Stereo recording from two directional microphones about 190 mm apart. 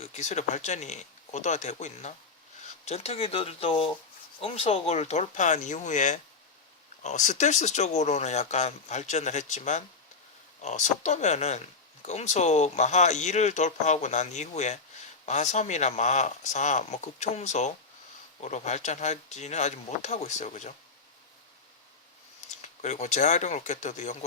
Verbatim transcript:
그 기술의 발전이 고도화되고 있나? 전투기들도 음속을 돌파한 이후에 어, 스텔스 쪽으로는 약간 발전을 했지만 어, 속도면은 그 음속 마하 이를 돌파하고 난 이후에 마하 삼이나 마하 사, 뭐 극초음속으로 발전하지는 아직 못하고 있어요. 그죠? 그리고 재활용 로켓도 연구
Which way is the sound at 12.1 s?
35° left (ahead or behind).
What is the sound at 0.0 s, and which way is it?
Speech, 40° left (ahead or behind).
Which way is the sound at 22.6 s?
40° left (ahead or behind).